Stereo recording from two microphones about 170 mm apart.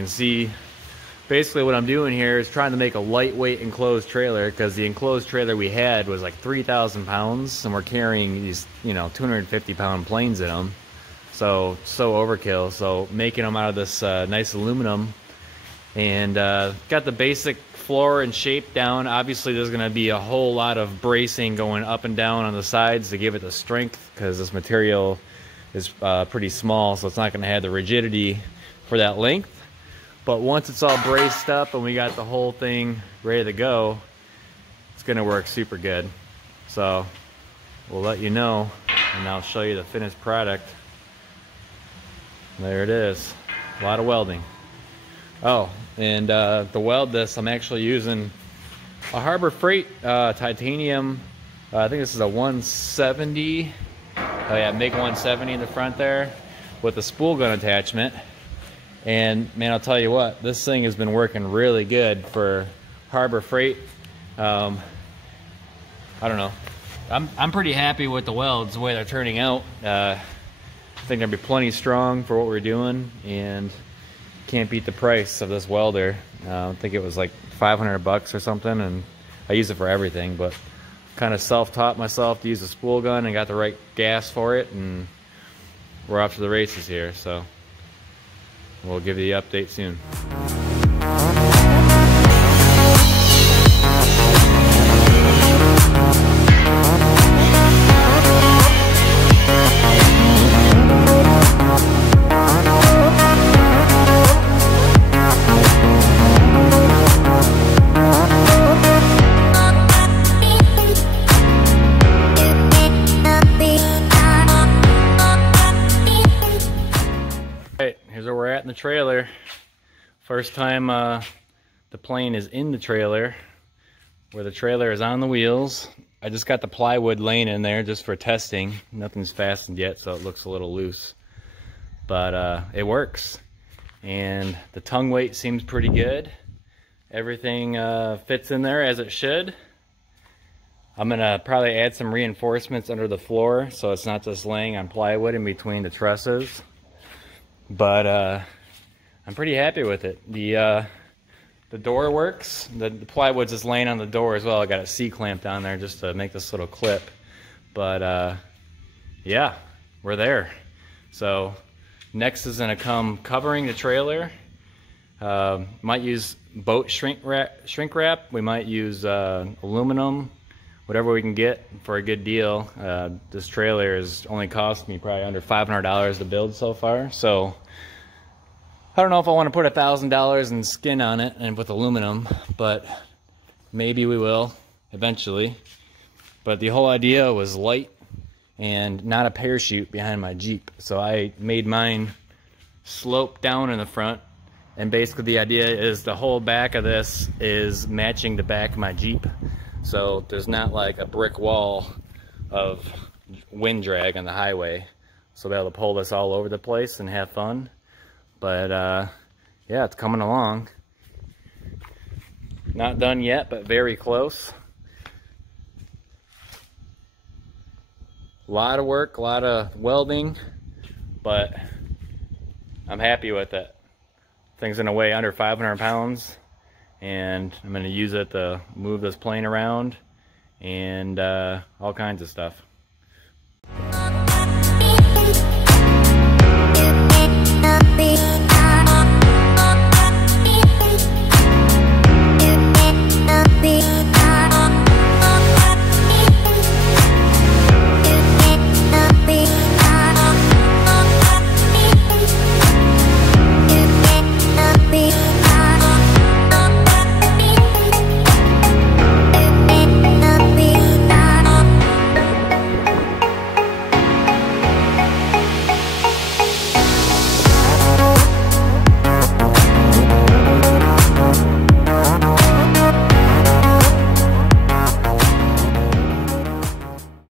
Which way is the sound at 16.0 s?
15° right (ahead or behind).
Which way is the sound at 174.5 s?
15° left (ahead or behind).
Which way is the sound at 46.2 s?
25° right (ahead or behind).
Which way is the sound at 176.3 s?
25° left (ahead or behind).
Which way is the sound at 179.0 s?
5° right (ahead or behind).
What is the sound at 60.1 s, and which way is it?
Speech, 25° right (ahead or behind).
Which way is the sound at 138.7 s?
10° right (ahead or behind).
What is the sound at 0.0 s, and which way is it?
A man's voice, 5° right (ahead or behind).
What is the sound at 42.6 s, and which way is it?
Speech, 5° right (ahead or behind).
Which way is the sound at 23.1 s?
10° right (ahead or behind).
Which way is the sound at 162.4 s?
5° left (ahead or behind).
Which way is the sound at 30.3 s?
15° right (ahead or behind).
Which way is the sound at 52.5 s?
10° right (ahead or behind).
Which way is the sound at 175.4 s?
5° left (ahead or behind).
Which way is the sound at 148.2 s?
Centre (ahead or behind).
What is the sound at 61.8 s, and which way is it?
Speech, 25° right (ahead or behind).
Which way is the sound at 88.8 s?
5° right (ahead or behind).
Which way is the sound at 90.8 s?
Centre (ahead or behind).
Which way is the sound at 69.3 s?
Centre (ahead or behind).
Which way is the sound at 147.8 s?
15° left (ahead or behind).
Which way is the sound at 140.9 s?
5° right (ahead or behind).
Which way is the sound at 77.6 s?
Centre (ahead or behind).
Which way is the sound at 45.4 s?
15° right (ahead or behind).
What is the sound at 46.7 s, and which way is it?
Speech, 5° right (ahead or behind).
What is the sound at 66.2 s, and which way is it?
Speech, centre (ahead or behind).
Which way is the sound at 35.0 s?
15° right (ahead or behind).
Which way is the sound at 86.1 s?
5° right (ahead or behind).